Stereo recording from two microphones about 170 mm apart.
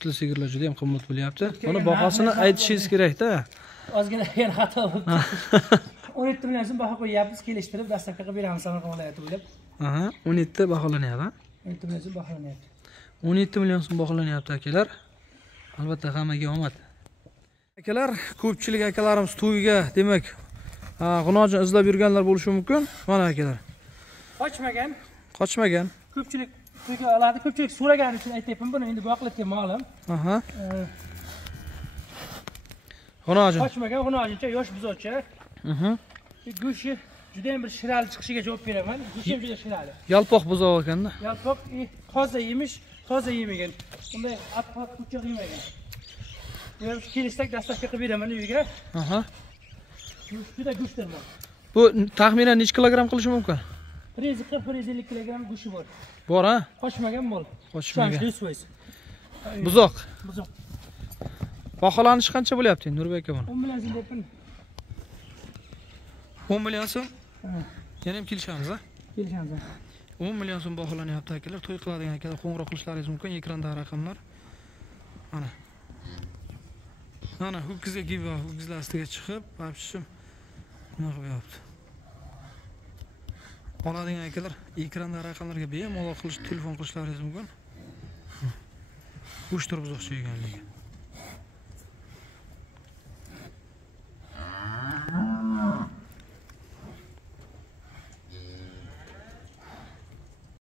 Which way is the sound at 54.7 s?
20° right (ahead or behind).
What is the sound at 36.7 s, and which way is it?
A man's voice, 10° left (ahead or behind).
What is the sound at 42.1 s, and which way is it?
Speech, 20° left (ahead or behind).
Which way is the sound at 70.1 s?
5° right (ahead or behind).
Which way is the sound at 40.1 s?
5° right (ahead or behind).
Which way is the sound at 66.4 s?
Centre (ahead or behind).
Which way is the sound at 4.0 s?
25° right (ahead or behind).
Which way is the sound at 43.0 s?
Centre (ahead or behind).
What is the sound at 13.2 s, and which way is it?
Speech, 5° left (ahead or behind).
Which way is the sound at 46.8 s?
5° left (ahead or behind).